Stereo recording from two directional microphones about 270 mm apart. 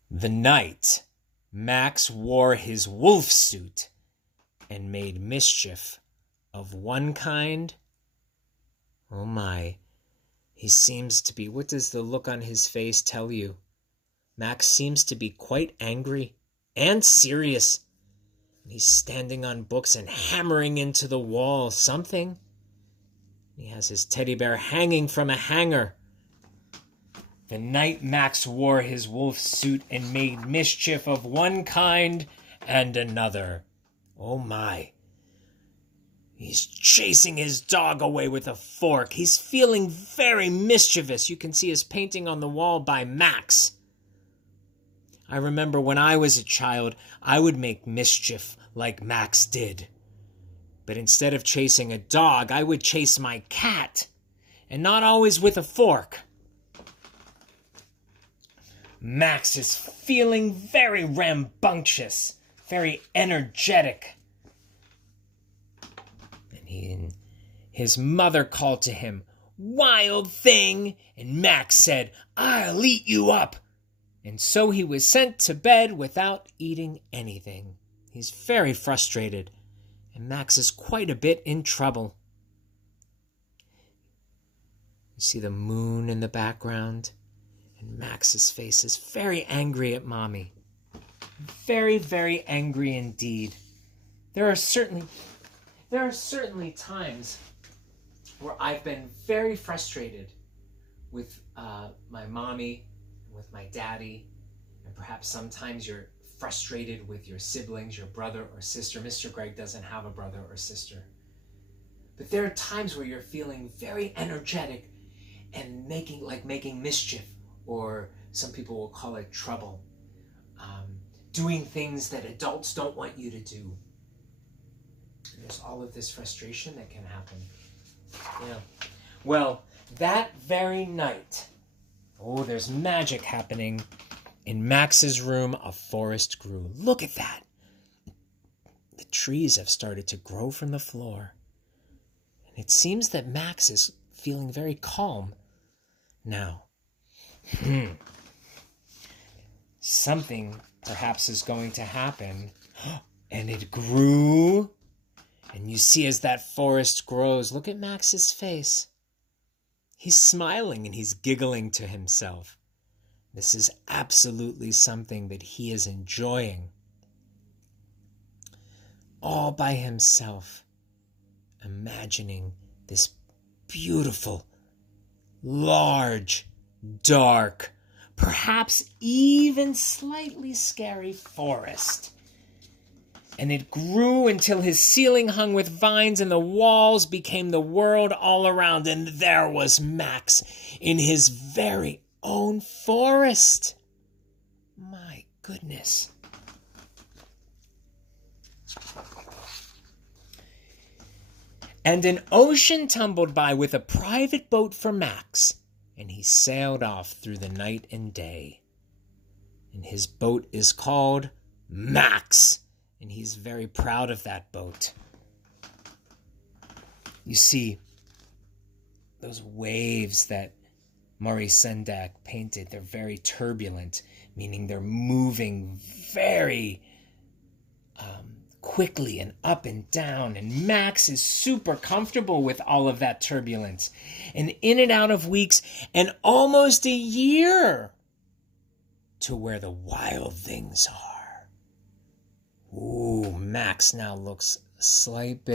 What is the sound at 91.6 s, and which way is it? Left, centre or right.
Speech, left.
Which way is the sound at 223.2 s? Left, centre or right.
Left.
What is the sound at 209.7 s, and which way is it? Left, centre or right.
Speech, left.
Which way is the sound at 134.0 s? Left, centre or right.
Left.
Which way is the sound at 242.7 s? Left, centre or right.
Left.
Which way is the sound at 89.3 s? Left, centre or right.
Left.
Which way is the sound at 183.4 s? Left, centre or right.
Left.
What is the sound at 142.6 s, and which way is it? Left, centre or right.
Speech, left.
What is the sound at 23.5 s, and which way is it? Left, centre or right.
Speech, left.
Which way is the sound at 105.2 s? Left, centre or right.
Centre.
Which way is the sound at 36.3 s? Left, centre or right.
Left.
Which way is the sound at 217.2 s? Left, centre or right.
Left.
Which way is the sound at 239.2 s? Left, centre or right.
Left.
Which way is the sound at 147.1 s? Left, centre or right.
Left.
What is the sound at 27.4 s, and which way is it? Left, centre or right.
Speech, left.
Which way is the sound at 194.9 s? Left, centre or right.
Left.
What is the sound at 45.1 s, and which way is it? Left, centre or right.
Speech, left.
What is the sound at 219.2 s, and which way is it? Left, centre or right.
Speech, left.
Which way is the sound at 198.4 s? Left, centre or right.
Centre.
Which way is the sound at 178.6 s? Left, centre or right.
Left.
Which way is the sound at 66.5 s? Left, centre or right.
Left.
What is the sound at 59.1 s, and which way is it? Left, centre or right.
Speech, left.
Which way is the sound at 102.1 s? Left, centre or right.
Centre.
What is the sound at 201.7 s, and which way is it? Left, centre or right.
Speech, left.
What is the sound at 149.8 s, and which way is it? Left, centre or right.
Speech, left.